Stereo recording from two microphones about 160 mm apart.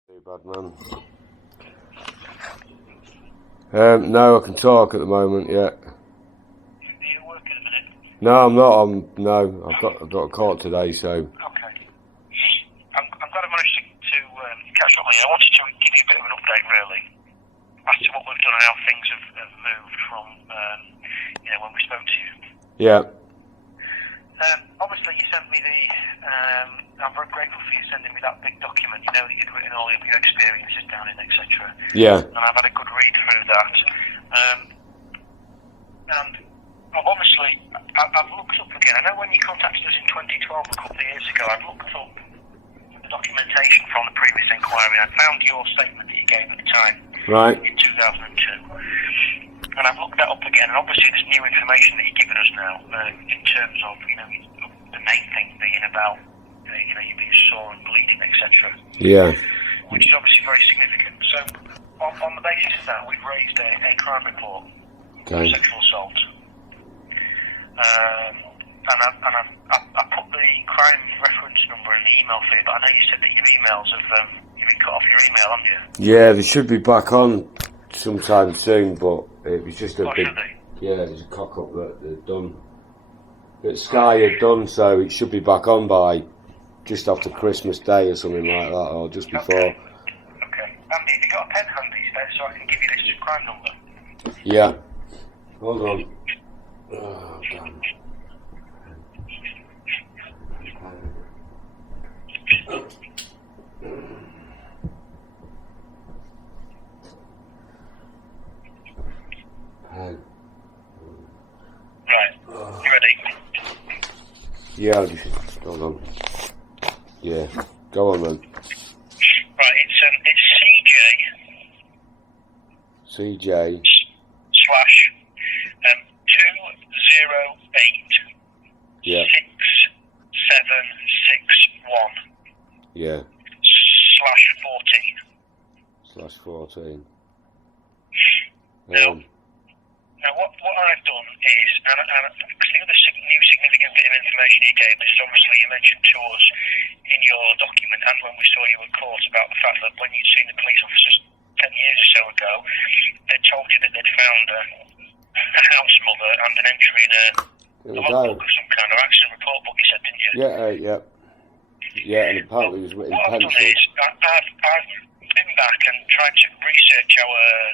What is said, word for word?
Bad man. Um, no, I can talk at the moment. Yeah. Are you working a minute? No, I'm not. I'm no. I've got I've got a court today, so. Okay. I'm I'm glad I managed to, to um, catch up with you. I wanted to give you a bit of an update, really, as to what we've done and how things have, have moved from um, you know when we spoke to you. Yeah. Um, obviously, you sent me the. Um, I'm very grateful for you sending me that big document. You know that you'd written all of your experiences down in, et cetera. Yeah. And I've had a good read through that. Um, and I've obviously, I, I've looked up again. I know when you contacted us in twenty twelve, a couple of years ago, I've looked up the documentation from the previous inquiry. I found your statement that you gave at the time. Right. In two thousand two. And I've looked that up again, and obviously there's new information that you're giving us now uh, in terms of, you know, the main thing being about, uh, you know, you being sore and bleeding, et cetera. Yeah. Which is obviously very significant. So, on, on the basis of that, we've raised a, a crime report okay. for sexual assault. Um, and I, and I, I, I put the crime reference number in the email for you, but I know you said that your emails have, um, you've been cut off your email, haven't you? Yeah, they should be back on sometime soon, but it was just a oh, big, yeah, there's a cock up that they'd done, that Sky had done, so it should be back on by just after Christmas Day or something like that, or just before. Okay. Okay. Andy, have you got a pen handy so I can give you this crime number? Yeah. Hold on. Oh, damn. Right, you ready? Yeah, I'll just, hold on. Yeah, go on then. Right, it's um, it's C J. C J. Slash um two zero eight. Yeah. Six seven six one. Yeah. Slash fourteen. Slash fourteen. Um. Now, what, what I've done is, and, and I think the new significant bit of information you gave is obviously you mentioned to us in your document and when we saw you at court about the fact that when you'd seen the police officers ten years or so ago, they'd told you that they'd found a, a house mother and an entry in a, a logbook of some kind of accident report book, you said, didn't you? Yeah, uh, yeah. Yeah, and apparently it was written in pencil. What I've done is, I, I've, I've been back and tried to research our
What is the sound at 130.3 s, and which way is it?
Telephone, 60° right (ahead or behind).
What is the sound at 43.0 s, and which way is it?
Telephone, 35° right (ahead or behind).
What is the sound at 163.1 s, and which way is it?
A man's voice, 55° right (ahead or behind).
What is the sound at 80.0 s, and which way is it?
Speech, centre (ahead or behind).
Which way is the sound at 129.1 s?
55° right (ahead or behind).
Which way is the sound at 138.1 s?
55° right (ahead or behind).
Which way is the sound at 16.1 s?
15° right (ahead or behind).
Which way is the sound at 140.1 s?
55° right (ahead or behind).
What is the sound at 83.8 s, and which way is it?
Speech, 30° right (ahead or behind).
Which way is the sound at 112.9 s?
55° right (ahead or behind).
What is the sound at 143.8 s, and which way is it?
A man's voice, 60° right (ahead or behind).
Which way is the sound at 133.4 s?
55° right (ahead or behind).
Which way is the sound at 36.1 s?
30° left (ahead or behind).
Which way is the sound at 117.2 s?
20° right (ahead or behind).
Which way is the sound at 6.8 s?
35° left (ahead or behind).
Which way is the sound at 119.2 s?
60° right (ahead or behind).